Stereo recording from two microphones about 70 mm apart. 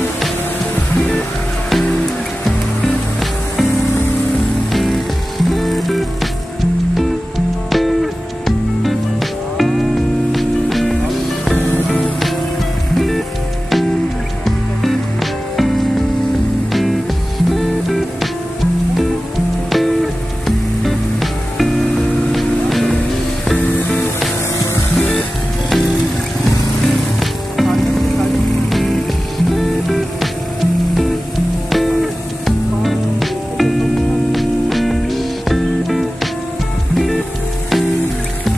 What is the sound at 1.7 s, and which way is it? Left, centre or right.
Music, centre.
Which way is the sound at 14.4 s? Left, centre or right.
Centre.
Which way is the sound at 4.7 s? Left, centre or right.
Centre.